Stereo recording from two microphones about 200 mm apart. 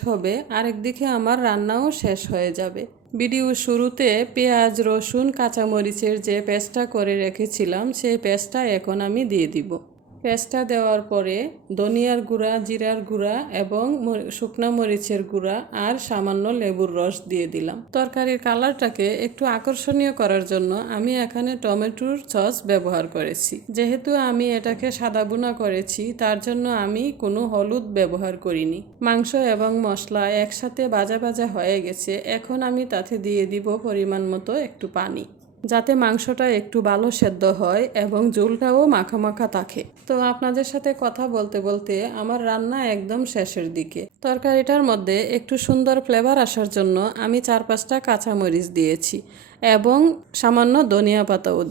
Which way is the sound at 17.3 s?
40° right (ahead or behind).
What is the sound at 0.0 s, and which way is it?
A woman's voice, 50° right (ahead or behind).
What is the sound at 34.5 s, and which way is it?
Speech, 45° right (ahead or behind).